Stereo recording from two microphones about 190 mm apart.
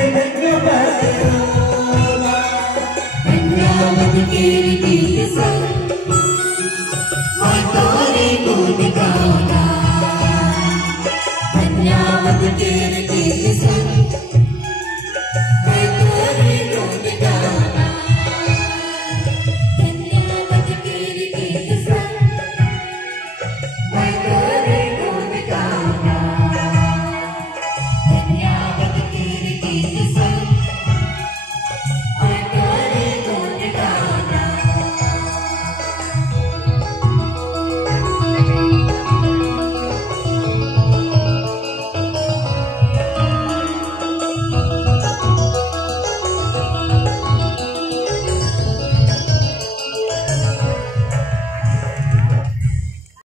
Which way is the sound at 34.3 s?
50° left (ahead or behind).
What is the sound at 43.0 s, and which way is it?
Music, 5° right (ahead or behind).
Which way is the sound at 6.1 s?
35° left (ahead or behind).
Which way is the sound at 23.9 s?
50° right (ahead or behind).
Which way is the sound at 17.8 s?
65° left (ahead or behind).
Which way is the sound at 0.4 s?
60° left (ahead or behind).